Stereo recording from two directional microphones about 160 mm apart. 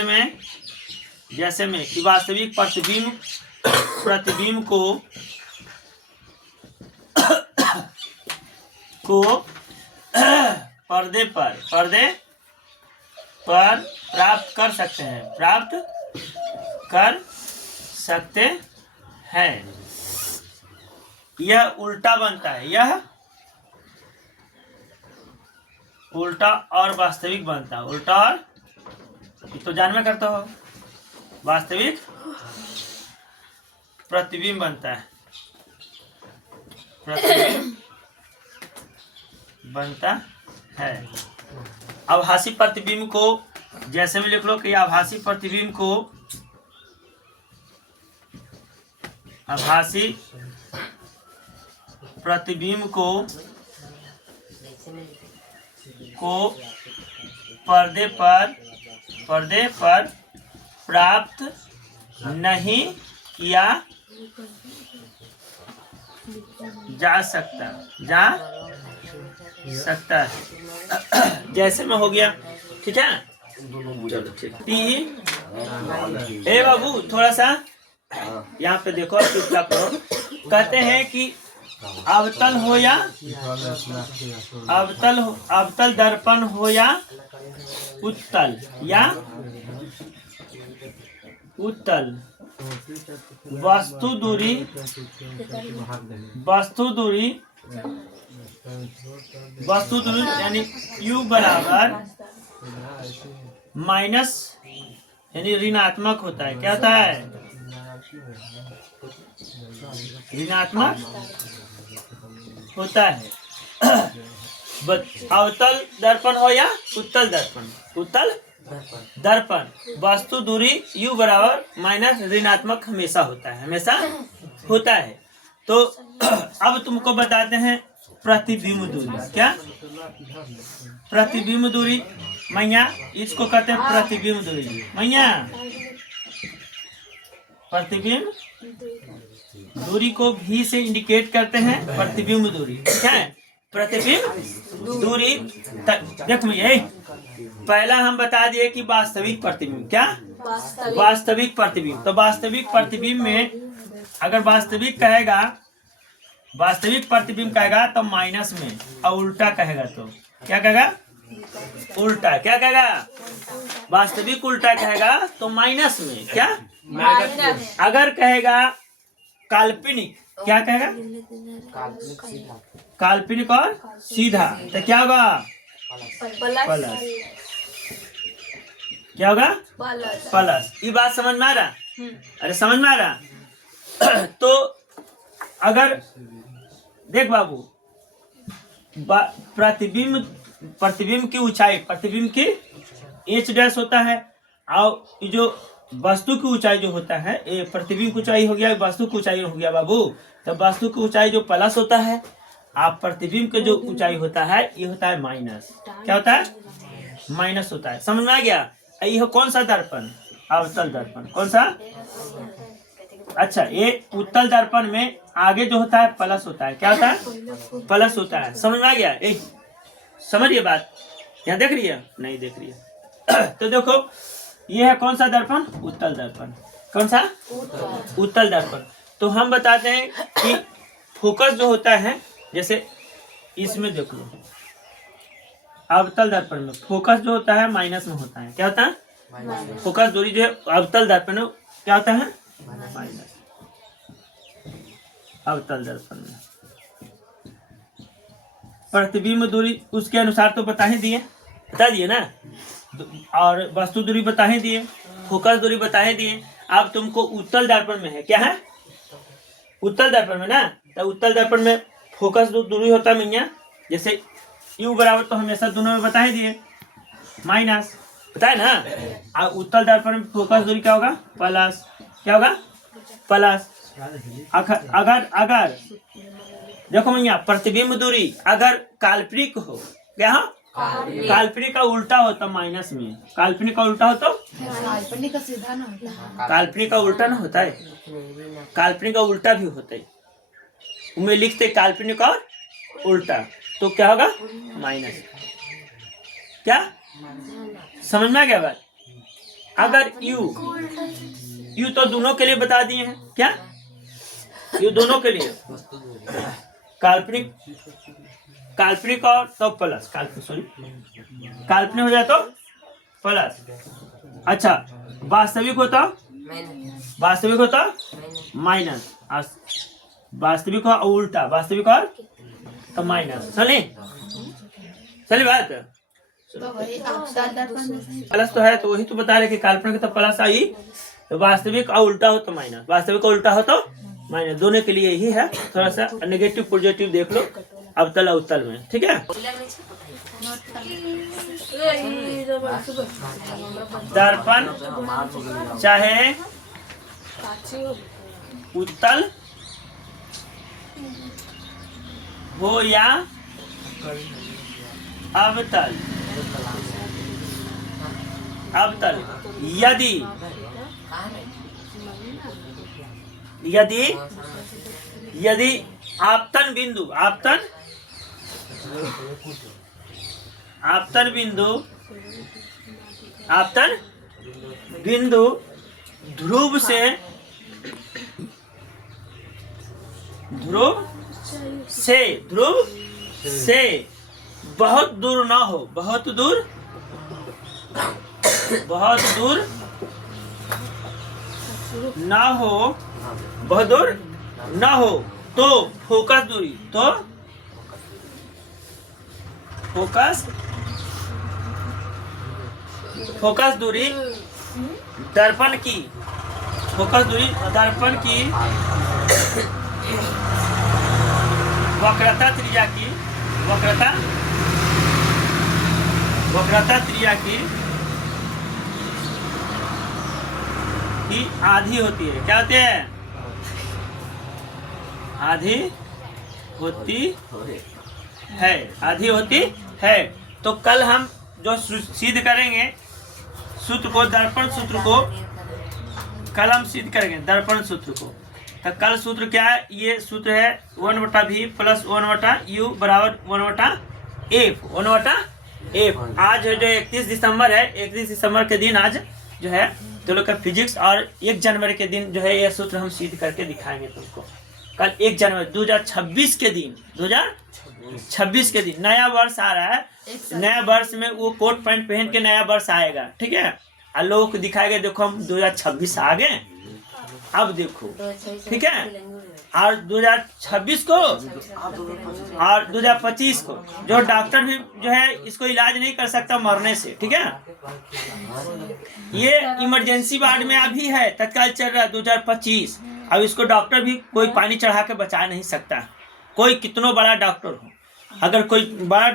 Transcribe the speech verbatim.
में जैसे में कि वास्तविक प्रतिबिंब प्रतिबिंब को को पर्दे पर पर्दे पर प्राप्त कर सकते हैं प्राप्त कर सकते हैं यह उल्टा बनता है यह उल्टा और वास्तविक बनता है उल्टा और तो जानवे करता हो वास्तविक प्रतिबिंब बनता है प्रतिबिंब बनता है। आभासी प्रतिबिंब को जैसे में लिख लो कि आभासी प्रतिबिंब को आभासी प्रतिबिंब को को पर्दे पर पर्दे पर प्राप्त नहीं किया जा सकता जा सकता है जैसे में हो गया। ठीक है ए बाबू थोड़ा सा यहाँ पे देखो चुपचाप करो। कहते हैं कि अवतल हो या अवतल हो अवतल दर्पण हो या उत्तल या उत्तल वस्तु दूरी वस्तु दूरी वस्तु दूरी यानी u बराबर माइनस यानी ऋणात्मक होता है। क्या होता है ऋणात्मक होता है। अवतल दर्पण हो या उत्तल दर्पण उत्तल दर्पण वस्तु दूरी u बराबर माइनस ऋणात्मक हमेशा होता है हमेशा होता है। तो अब तुमको बताते हैं प्रतिबिंब दूरी। क्या प्रतिबिंब दूरी मैया इसको कहते हैं प्रतिबिंब दूरी मैया प्रतिबिंब दूरी को भी से इंडिकेट करते हैं प्रतिबिंब दूरी। क्या है प्रतिबिंब दूरी देख मुझे पहला हम बता दिए कि वास्तविक प्रतिबिंब क्या वास्तविक प्रतिबिंब। तो वास्तविक प्रतिबिंब में अगर वास्तविक कहेगा वास्तविक प्रतिबिंब कहेगा तो माइनस में और उल्टा कहेगा तो क्या कहेगा उल्टा क्या कहेगा वास्तविक उल्टा कहेगा तो माइनस में क्या माइनस। अगर कहेगा काल्पनिक क्या कहेगा काल्पनिक और सीधा तो क्या होगा प्लस क्या होगा प्लस। ये बात समझ में आ रहा अरे समझ में आ रहा। तो अगर देख बाबू प्रतिबिंब प्रतिबिंब की ऊंचाई प्रतिबिंब की एच डैश होता है और जो वस्तु की ऊंचाई जो होता है ये प्रतिबिंब की ऊंचाई हो गया वस्तु की ऊंचाई हो गया बाबू। तो वस्तु की ऊंचाई जो प्लस होता है आप प्रतिबिंब के जो ऊंचाई होता है ये होता है माइनस। क्या होता है माइनस होता है। समझ में आ गया। ये कौन सा दर्पण अवतल दर्पण कौन सा अच्छा ये उत्तल दर्पण में आगे जो होता है प्लस होता है। क्या होता है प्लस होता है। समझ में आ गया। ए समझिए बात यहाँ देख रही है नहीं देख रही है। तो देखो ये है कौन सा दर्पण उत्तल दर्पण कौन सा उत्तल दर्पण। तो हम बताते हैं कि फोकस जो होता है जैसे इसमें देख लो अवतल दर्पण में फोकस जो होता है माइनस में होता है। क्या होता है फोकस दूरी जो है अवतल दर्पण में क्या होता है माइनस अवतल दर्पण में प्रतिबिंब दूरी उसके अनुसार तो बता ही दिए बता दिए ना, और वस्तु दूरी बता ही दिए, फोकस दूरी बता ही दिए। अब तुमको उत्तल दर्पण में है, क्या है उत्तल दर्पण में ना, तो उत्तल दर्पण में फोकस दूरी होता है भैया, जैसे यू बराबर तो हमेशा दोनों में बता ही दिए माइनस, पता है ना। और उत्तल दर्पण में फोकस दूरी क्या होगा प्लस, क्या होगा प्लस। अगर अगर अगर देखो भैया प्रतिबिंब दूरी अगर काल्पनिक हो, क्या हो काल्पनिक का उल्टा होता माइनस में, काल्पनिक का उल्टा होता काल्पनिक का सीधा ना होता, काल्पनिक का उल्टा ना होता है, काल्पनिक का उल्टा भी होता है, उनमें लिखते काल्पनिक और उल्टा, तो क्या होगा माइनस। क्या समझ में आ गया बात। अगर यू यू तो दोनों के लिए बता दिए हैं, क्या यू दोनों के लिए काल्पनिक काल्पनिक और तो प्लस, काल्पनिक सॉरी काल्पनिक हो जाए तो प्लस, अच्छा वास्तविक होता वास्तविक होता माइनस, वास्तविक और उल्टा वास्तविक और तो माइनस। चलिए चलिए बात प्लस तो है, तो वही तो बता रहे कि काल्पनिक तो प्लस आई, तो वास्तविक और उल्टा हो तो माइनस, वास्तविक और उल्टा हो तो माइनस, दोनों के लिए यही है। थोड़ा सा नेगेटिव पॉजिटिव देख लो अवतल उत्तल में, ठीक है। दर्पण चाहे उत्तल हो या अवतल, अवतल यदि यदि यदि आपतन बिंदु आपतन आपतन बिंदु आपतन बिंदु ध्रुव से ध्रुव से ध्रुव से बहुत दूर ना हो, बहुत दूर बहुत दूर ना हो, बहुत दूर ना हो, तो फोकस दूरी तो फोकस फोकस दूरी दर्पण की फोकस दूरी दर्पण की वक्रता त्रिज्या की वक्रता वक्रता त्रिज्या की की आधी होती है, क्या होती है आधी होती है, आधी होती है। तो कल हम जो सिद्ध करेंगे सूत्र को, दर्पण सूत्र को कल हम सिद्ध करेंगे, दर्पण सूत्र को। तो कल सूत्र क्या है, ये सूत्र है वन बटा भी प्लस वन बटा यू बराबर वन बटा एफ, वन बटा एफ। आज जो इकतीस दिसंबर है, इकतीस दिसंबर के दिन आज जो है तो लोग का फिजिक्स, और एक जनवरी के दिन जो है यह सूत्र हम सिद्ध करके दिखाएंगे तुमको। कल एक जनवरी दो हजार छब्बीस के दिन दो हजार छब्बीस के दिन नया वर्ष आ रहा है, नया वर्ष में वो कोट पैंट पहन के नया वर्ष आएगा, ठीक है। और लोगों को दिखाएगा देखो हम दो हजार छब्बीस आ गए, अब देखो, ठीक है। और दो हजार छब्बीस को और दो हजार पच्चीस को जो डॉक्टर भी जो है इसको इलाज नहीं कर सकता मरने से, ठीक है। ये इमरजेंसी वार्ड में अभी है, तत्काल चल रहा है दो हजार पच्चीस। अब इसको डॉक्टर भी कोई पानी चढ़ा के बचा नहीं सकता, कोई कितना बड़ा डॉक्टर हो। अगर कोई बड़ा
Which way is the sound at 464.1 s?
20° right (ahead or behind).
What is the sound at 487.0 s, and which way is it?
Speech, 20° right (ahead or behind).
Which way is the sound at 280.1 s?
20° right (ahead or behind).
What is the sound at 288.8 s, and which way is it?
Speech, 20° right (ahead or behind).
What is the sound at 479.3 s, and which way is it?
Speech, 25° right (ahead or behind).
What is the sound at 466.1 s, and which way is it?
Speech, 20° right (ahead or behind).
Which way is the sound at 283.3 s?
15° right (ahead or behind).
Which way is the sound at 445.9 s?
10° right (ahead or behind).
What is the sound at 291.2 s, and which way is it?
Speech, 15° right (ahead or behind).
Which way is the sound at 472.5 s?
20° right (ahead or behind).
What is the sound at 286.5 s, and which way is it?
Speech, 20° right (ahead or behind).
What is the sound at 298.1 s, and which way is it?
Speech, 15° right (ahead or behind).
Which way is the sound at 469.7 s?
20° right (ahead or behind).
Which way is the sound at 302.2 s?
15° right (ahead or behind).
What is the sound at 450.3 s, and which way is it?
Speech, 20° right (ahead or behind).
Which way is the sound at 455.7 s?
25° right (ahead or behind).